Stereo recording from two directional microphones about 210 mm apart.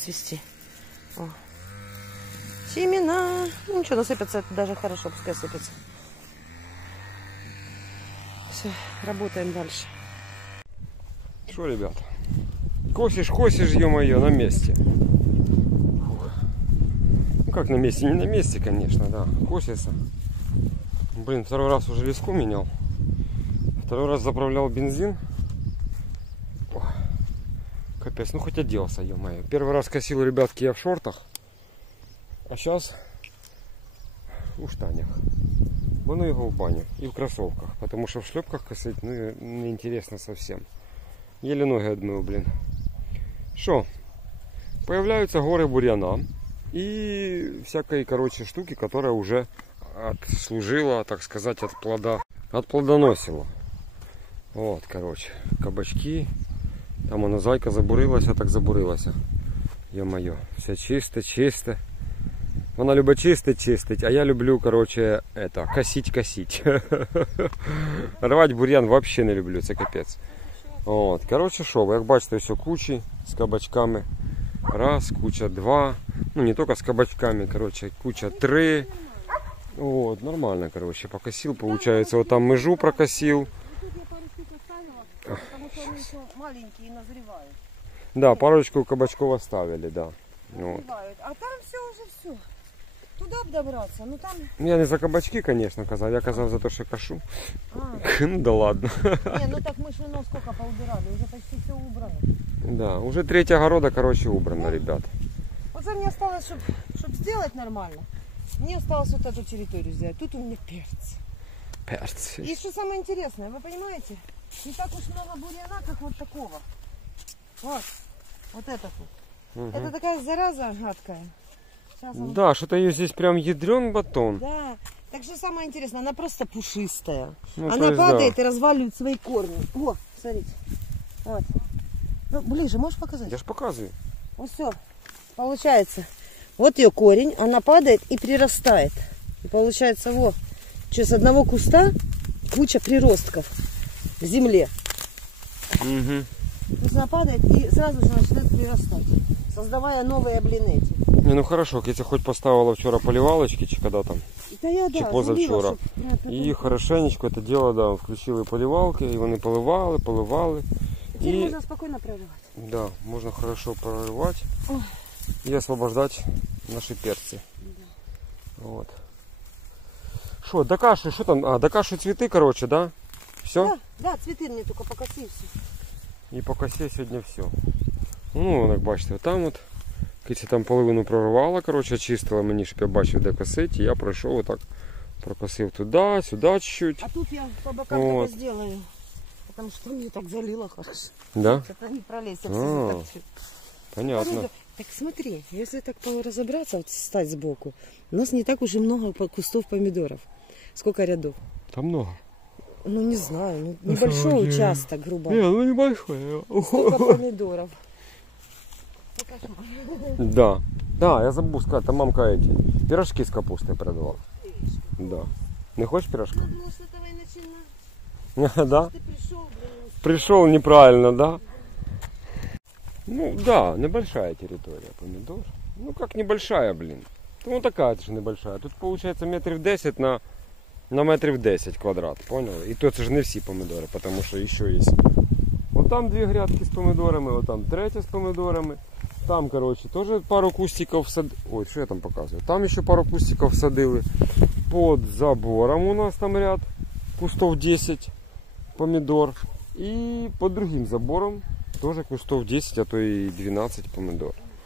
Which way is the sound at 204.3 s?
35° left (ahead or behind).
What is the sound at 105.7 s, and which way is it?
Speech, 10° right (ahead or behind).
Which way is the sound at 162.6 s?
Centre (ahead or behind).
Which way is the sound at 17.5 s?
10° left (ahead or behind).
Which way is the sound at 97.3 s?
5° right (ahead or behind).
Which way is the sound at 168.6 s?
20° right (ahead or behind).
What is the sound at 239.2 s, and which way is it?
A man's voice, 25° left (ahead or behind).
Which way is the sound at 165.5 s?
10° right (ahead or behind).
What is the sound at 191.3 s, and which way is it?
Speech, 20° right (ahead or behind).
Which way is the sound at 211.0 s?
15° left (ahead or behind).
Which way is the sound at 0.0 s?
5° right (ahead or behind).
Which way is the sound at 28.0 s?
5° right (ahead or behind).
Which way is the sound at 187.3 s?
55° right (ahead or behind).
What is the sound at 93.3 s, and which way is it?
Speech, 25° right (ahead or behind).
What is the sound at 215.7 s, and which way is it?
Speech, 10° left (ahead or behind).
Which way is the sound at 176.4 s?
5° right (ahead or behind).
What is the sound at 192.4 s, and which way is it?
Speech, 15° right (ahead or behind).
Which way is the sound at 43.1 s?
5° right (ahead or behind).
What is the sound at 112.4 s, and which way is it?
Speech, 30° left (ahead or behind).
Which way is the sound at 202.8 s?
40° left (ahead or behind).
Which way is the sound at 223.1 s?
Centre (ahead or behind).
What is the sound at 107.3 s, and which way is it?
Speech, 20° left (ahead or behind).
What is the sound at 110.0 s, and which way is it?
Speech, 40° left (ahead or behind).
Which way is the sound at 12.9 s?
5° left (ahead or behind).